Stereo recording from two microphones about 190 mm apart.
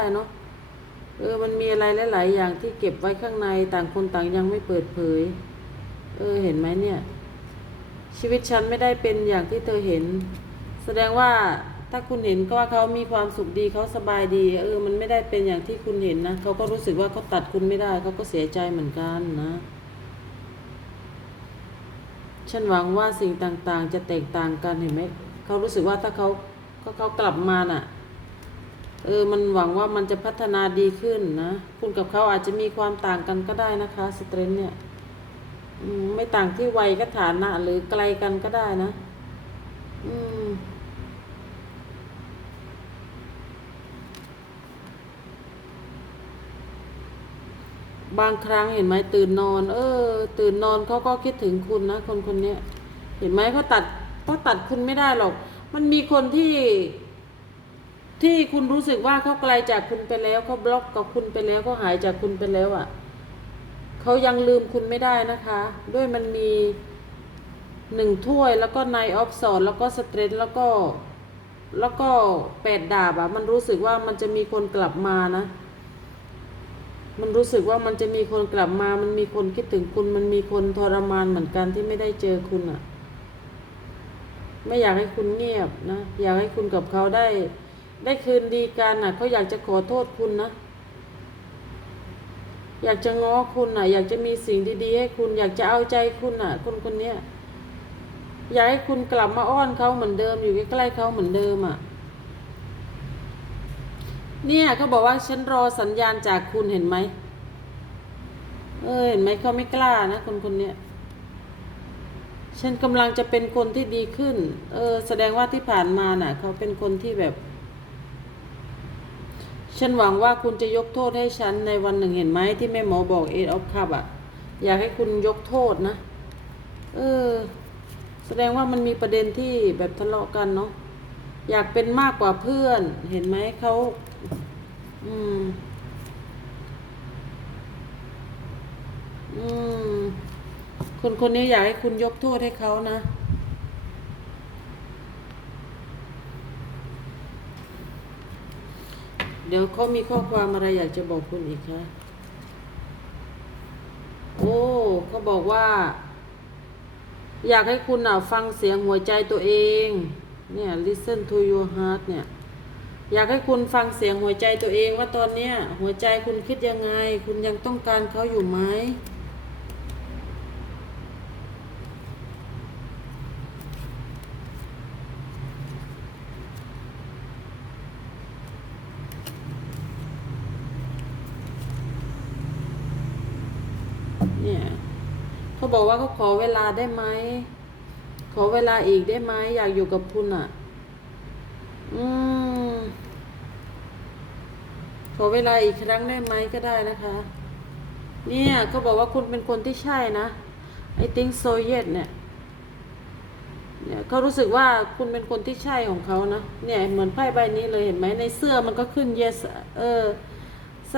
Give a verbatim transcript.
เนาะเออมันมีอะไรหลายๆอย่างที่เก็บไว้ข้างในต่างคนต่างยังไม่เปิดเผยเออเห็นไหมเนี่ยชีวิตฉันไม่ได้เป็นอย่างที่เธอเห็นแสดงว่าถ้าคุณเห็นก็ว่าเขามีความสุขดีเขาสบายดีเออมันไม่ได้เป็นอย่างที่คุณเห็นนะเขาก็รู้สึกว่าเขาตัดคุณไม่ได้เขาก็เสียใจเหมือนกันนะฉันหวังว่าสิ่งต่างๆจะแตกต่างกันเห็นไหมเขารู้สึกว่าถ้าเขาเขาเขากลับมาน่ะเออมันหวังว่ามันจะพัฒนาดีขึ้นนะคุณกับเขาอาจจะมีความต่างกันก็ได้นะคะสเตรนเนี่ยอืมไม่ต่างที่วัยก็ฐานะหรือไกลกันก็ได้นะอืมบางครั้งเห็นไหมตื่นนอนเออตื่นนอนเขาก็คิดถึงคุณนะคนคนนี้เห็นไหมเขาตัดเขาตัดคุณไม่ได้หรอกมันมีคนที่ที่คุณรู้สึกว่าเขาไกลจากคุณไปแล้วเขาบล็อกกับคุณไปแล้วเขาหายจากคุณไปแล้วอ่ะเขายังลืมคุณไม่ได้นะคะด้วยมันมีหนึ่งถ้วยแล้วก็ไนท์ออฟสอดแล้วก็สเตรนแล้วก็แล้วก็แปดดาบอ่ะมันรู้สึกว่ามันจะมีคนกลับมานะมันรู้สึกว่ามันจะมีคนกลับมามันมีคนคิดถึงคุณมันมีคนทรมานเหมือนกันที่ไม่ได้เจอคุณอ่ะไม่อยากให้คุณเงียบนะอยากให้คุณกับเขาได้ได้คืนดีกันอ่ะเขาอยากจะขอโทษคุณนะอยากจะง้อคุณอ่ะอยากจะมีสิ่งดีๆให้คุณอยากจะเอาใจคุณอ่ะคนคนนี้อยากให้คุณกลับมาอ้อนเขาเหมือนเดิมอยู่ใกล้ๆเขาเหมือนเดิมอ่ะเนี่ยเขาบอกว่าฉันรอสัญญาณจากคุณเห็นไหมเออเห็นไหมเขาไม่กล้านะคนคนนี้ฉันกำลังจะเป็นคนที่ดีขึ้นเออแสดงว่าที่ผ่านมาน่ะเขาเป็นคนที่แบบฉันหวังว่าคุณจะยกโทษให้ฉันในวันหนึ่งเห็นไหมที่แม่หมอบอกเอทออฟคัพอ่ะอยากให้คุณยกโทษนะเออแสดงว่ามันมีประเด็นที่แบบทะเลาะกันเนาะอยากเป็นมากกว่าเพื่อนเห็นไหมเขาอืมอืมคนคนนี้อยากให้คุณยกโทษให้เขานะเดี๋ยวเขามีข้อความอะไรอยากจะบอกคุณอีกคะโอ้เขาบอกว่าอยากให้คุณน่ะฟังเสียงหัวใจตัวเองเนี่ย listen to your heart เนี่ยอยากให้คุณฟังเสียงหัวใจตัวเองว่าตอนเนี้ยหัวใจคุณคิดยังไงคุณยังต้องการเขาอยู่ไหมเนี่ยเขาบอกว่าเขาขอเวลาได้ไหมขอเวลาอีกได้ไหมอยากอยู่กับคุณอ่ะอืมขอเวลาอีกครั้งได้ไหมก็ได้นะคะเนี่ยเขาบอกว่าคุณเป็นคนที่ใช่นะ I think so yes เนี่ยเนี่ยเขารู้สึกว่าคุณเป็นคนที่ใช่ของเขานะเนี่ยเหมือนไพ่ใบนี้เลยเห็นไหมในเสื้อมันก็ขึ้น yes เออ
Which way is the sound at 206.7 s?
25° left (ahead or behind).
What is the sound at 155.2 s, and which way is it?
Speech, 30° left (ahead or behind).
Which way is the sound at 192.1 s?
20° left (ahead or behind).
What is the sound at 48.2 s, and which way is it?
Speech, 25° left (ahead or behind).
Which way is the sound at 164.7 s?
35° left (ahead or behind).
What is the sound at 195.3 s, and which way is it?
A woman's voice, 40° left (ahead or behind).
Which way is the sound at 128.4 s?
25° left (ahead or behind).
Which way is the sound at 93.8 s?
20° left (ahead or behind).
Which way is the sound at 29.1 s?
30° left (ahead or behind).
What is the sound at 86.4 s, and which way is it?
A woman's voice, 20° left (ahead or behind).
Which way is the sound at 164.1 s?
35° left (ahead or behind).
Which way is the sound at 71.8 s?
25° left (ahead or behind).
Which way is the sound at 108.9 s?
30° left (ahead or behind).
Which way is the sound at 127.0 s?
25° left (ahead or behind).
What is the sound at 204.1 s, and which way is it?
Speech, 20° left (ahead or behind).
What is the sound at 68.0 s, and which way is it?
Speech, 20° left (ahead or behind).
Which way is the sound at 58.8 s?
30° left (ahead or behind).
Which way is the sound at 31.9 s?
30° left (ahead or behind).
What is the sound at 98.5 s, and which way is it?
A woman's voice, 20° left (ahead or behind).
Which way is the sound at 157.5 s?
20° left (ahead or behind).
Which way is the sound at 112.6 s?
25° left (ahead or behind).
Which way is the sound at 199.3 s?
20° left (ahead or behind).